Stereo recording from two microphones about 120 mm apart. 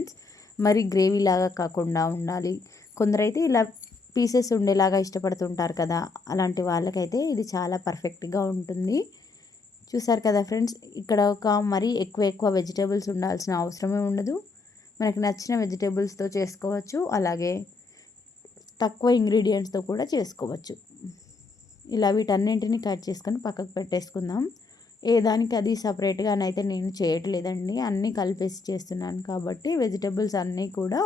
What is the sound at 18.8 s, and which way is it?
A woman's voice, 35° left (ahead or behind).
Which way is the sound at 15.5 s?
30° left (ahead or behind).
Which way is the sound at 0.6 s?
30° left (ahead or behind).